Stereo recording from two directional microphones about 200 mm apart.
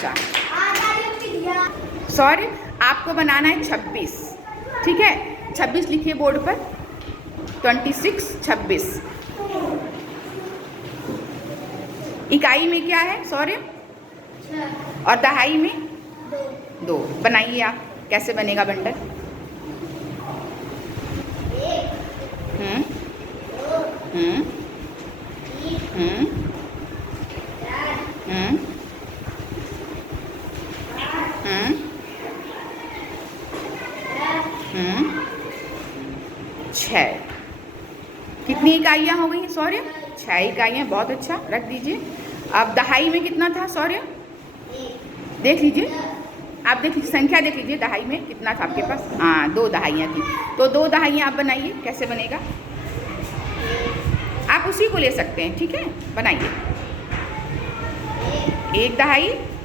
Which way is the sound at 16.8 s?
5° right (ahead or behind).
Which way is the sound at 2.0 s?
10° right (ahead or behind).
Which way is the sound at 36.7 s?
50° right (ahead or behind).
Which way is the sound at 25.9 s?
55° right (ahead or behind).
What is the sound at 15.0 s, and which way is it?
A woman's voice, 10° right (ahead or behind).